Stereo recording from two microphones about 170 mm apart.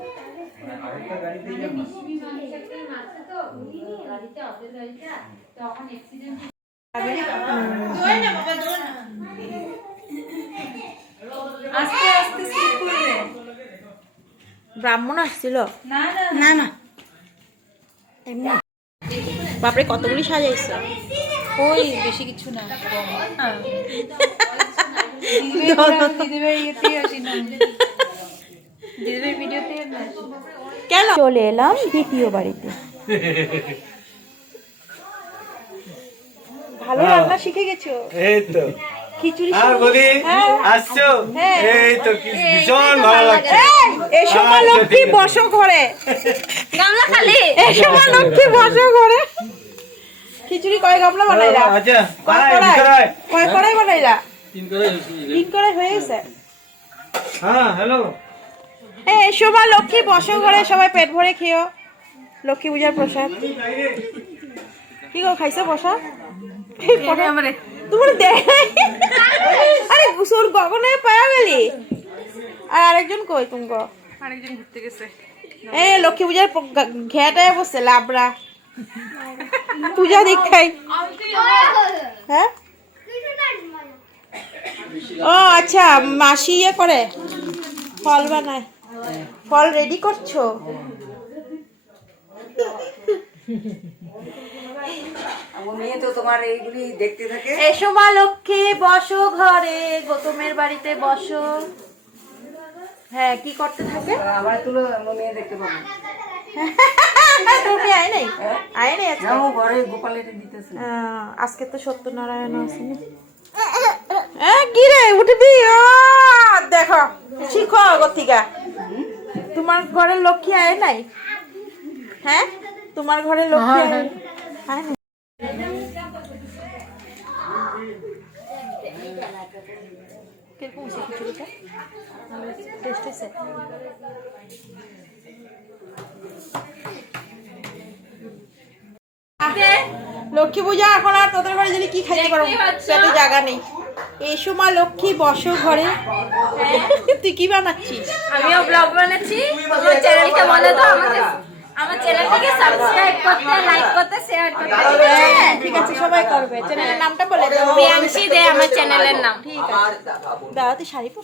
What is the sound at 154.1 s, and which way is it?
A woman's voice, 10° right (ahead or behind).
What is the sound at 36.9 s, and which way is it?
A child's voice, centre (ahead or behind).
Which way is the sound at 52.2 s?
10° left (ahead or behind).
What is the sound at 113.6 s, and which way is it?
Babbling, 20° right (ahead or behind).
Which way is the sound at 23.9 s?
10° right (ahead or behind).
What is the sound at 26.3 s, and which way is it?
Speech, 15° left (ahead or behind).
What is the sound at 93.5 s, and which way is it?
Speech, 40° left (ahead or behind).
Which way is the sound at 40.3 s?
Centre (ahead or behind).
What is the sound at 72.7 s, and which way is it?
A child's voice, centre (ahead or behind).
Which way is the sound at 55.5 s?
10° left (ahead or behind).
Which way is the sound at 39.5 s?
50° left (ahead or behind).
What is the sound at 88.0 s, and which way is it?
A child's voice, centre (ahead or behind).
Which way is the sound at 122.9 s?
25° left (ahead or behind).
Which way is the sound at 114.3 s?
30° left (ahead or behind).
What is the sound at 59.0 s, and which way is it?
A woman's voice, 10° left (ahead or behind).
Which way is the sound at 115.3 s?
10° left (ahead or behind).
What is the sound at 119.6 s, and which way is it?
A woman's voice, 25° left (ahead or behind).